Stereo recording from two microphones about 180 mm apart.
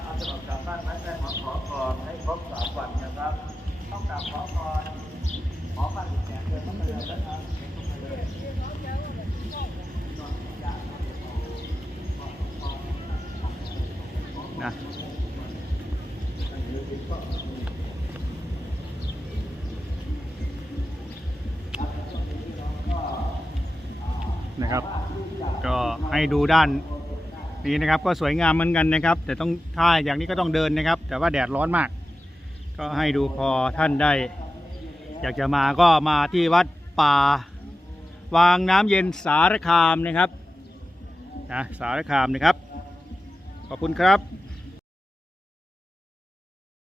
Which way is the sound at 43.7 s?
Centre (ahead or behind).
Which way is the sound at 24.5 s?
20° right (ahead or behind).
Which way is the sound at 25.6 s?
Centre (ahead or behind).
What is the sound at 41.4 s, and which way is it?
A man's voice, 5° right (ahead or behind).